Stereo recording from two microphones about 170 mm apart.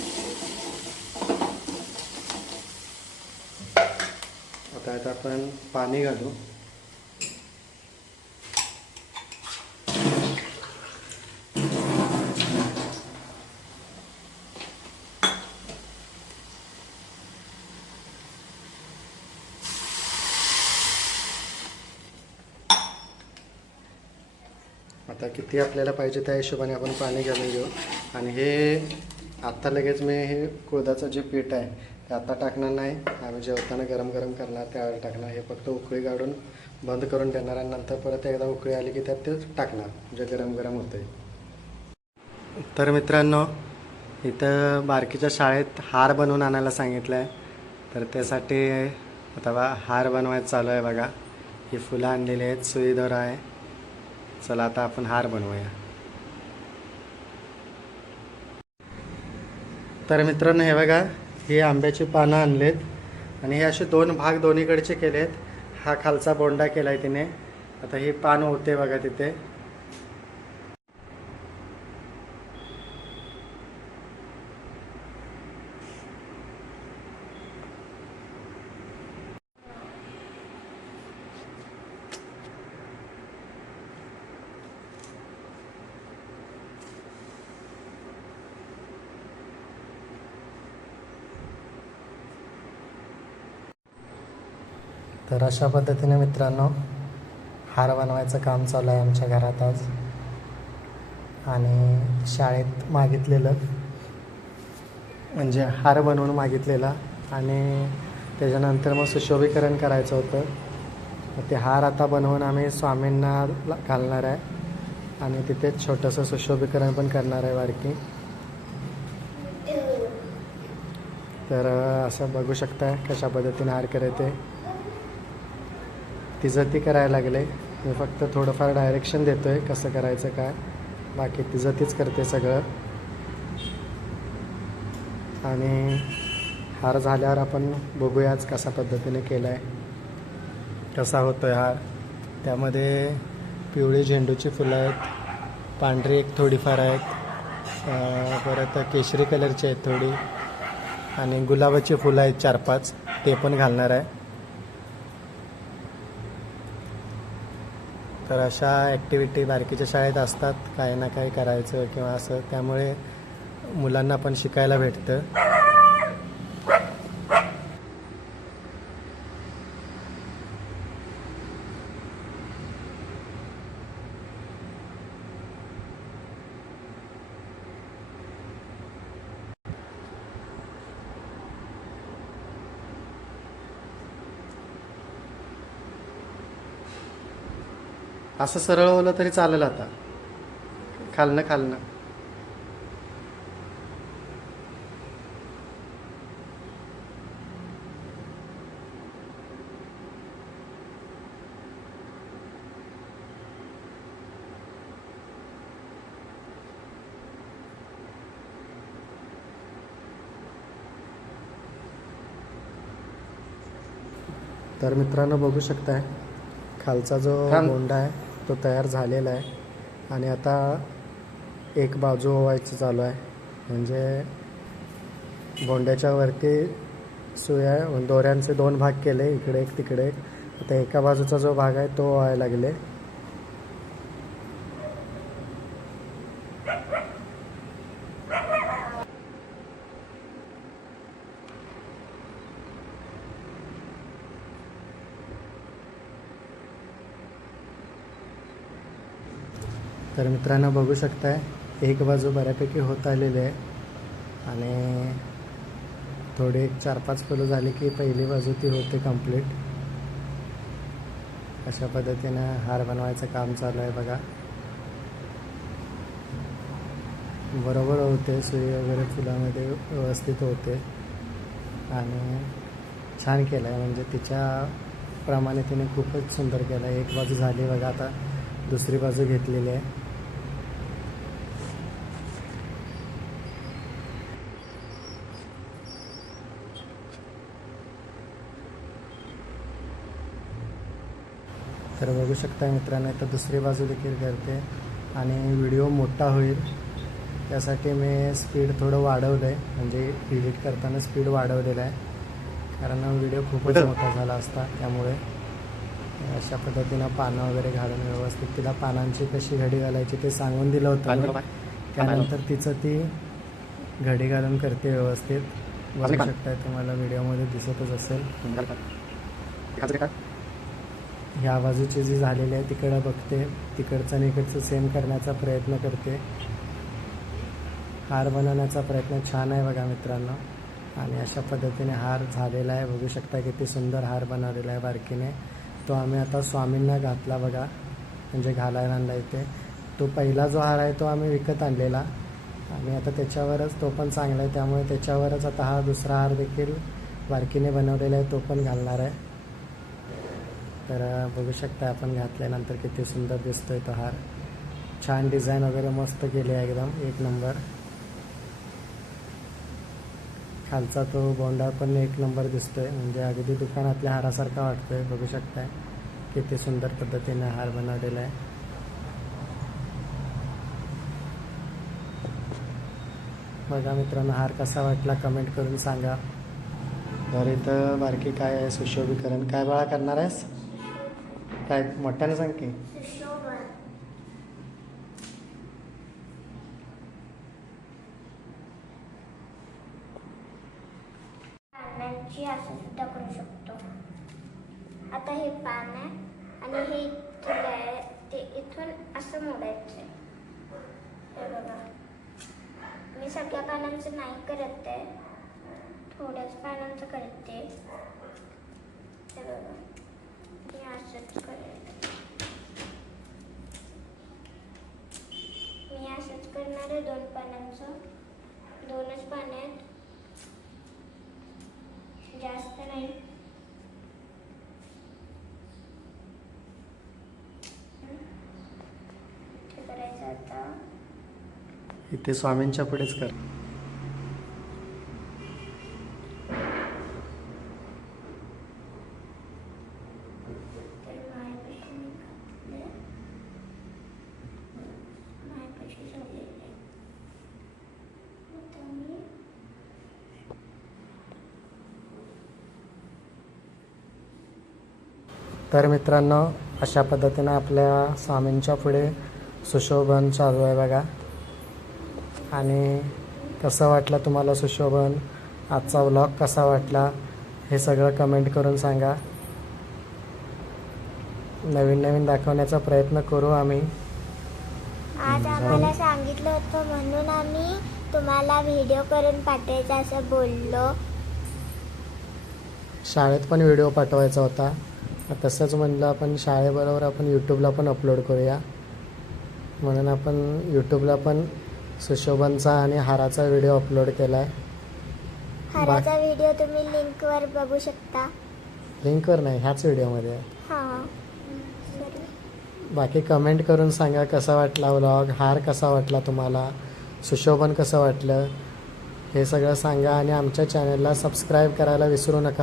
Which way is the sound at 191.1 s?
Centre (ahead or behind).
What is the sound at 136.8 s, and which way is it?
Speech, 10° left (ahead or behind).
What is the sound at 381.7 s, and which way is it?
A man's voice, centre (ahead or behind).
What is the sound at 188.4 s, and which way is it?
A woman's voice, centre (ahead or behind).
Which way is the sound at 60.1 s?
Centre (ahead or behind).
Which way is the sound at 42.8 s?
5° right (ahead or behind).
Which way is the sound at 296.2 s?
15° left (ahead or behind).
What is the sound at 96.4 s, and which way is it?
A man's voice, 10° left (ahead or behind).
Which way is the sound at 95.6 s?
20° left (ahead or behind).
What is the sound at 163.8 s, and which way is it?
Speech, 20° left (ahead or behind).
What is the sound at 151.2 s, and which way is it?
Speech, 25° left (ahead or behind).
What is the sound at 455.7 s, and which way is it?
Speech, 10° left (ahead or behind).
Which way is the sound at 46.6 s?
Centre (ahead or behind).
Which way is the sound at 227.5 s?
15° left (ahead or behind).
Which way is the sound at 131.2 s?
5° left (ahead or behind).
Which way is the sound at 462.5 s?
10° left (ahead or behind).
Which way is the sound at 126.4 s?
5° left (ahead or behind).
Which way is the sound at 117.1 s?
10° left (ahead or behind).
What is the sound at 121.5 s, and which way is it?
Speech, 10° left (ahead or behind).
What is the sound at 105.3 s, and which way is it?
Speech, 5° left (ahead or behind).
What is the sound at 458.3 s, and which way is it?
Speech, 10° left (ahead or behind).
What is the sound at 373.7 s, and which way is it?
Speech, 10° left (ahead or behind).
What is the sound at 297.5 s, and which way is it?
A man's voice, 15° left (ahead or behind).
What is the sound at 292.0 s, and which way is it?
A man's voice, 15° left (ahead or behind).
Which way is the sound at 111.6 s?
10° left (ahead or behind).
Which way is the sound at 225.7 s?
10° left (ahead or behind).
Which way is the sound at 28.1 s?
Centre (ahead or behind).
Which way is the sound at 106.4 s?
15° left (ahead or behind).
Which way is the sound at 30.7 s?
5° right (ahead or behind).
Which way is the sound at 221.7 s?
10° left (ahead or behind).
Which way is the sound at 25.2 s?
Centre (ahead or behind).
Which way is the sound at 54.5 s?
Centre (ahead or behind).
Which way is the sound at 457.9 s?
25° left (ahead or behind).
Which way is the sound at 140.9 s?
10° left (ahead or behind).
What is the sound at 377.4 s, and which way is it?
A man's voice, centre (ahead or behind).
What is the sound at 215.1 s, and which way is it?
Speech, 15° left (ahead or behind).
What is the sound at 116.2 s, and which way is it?
A man's voice, 10° left (ahead or behind).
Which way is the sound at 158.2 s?
20° left (ahead or behind).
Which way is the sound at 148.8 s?
20° left (ahead or behind).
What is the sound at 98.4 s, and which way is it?
A man's voice, 15° left (ahead or behind).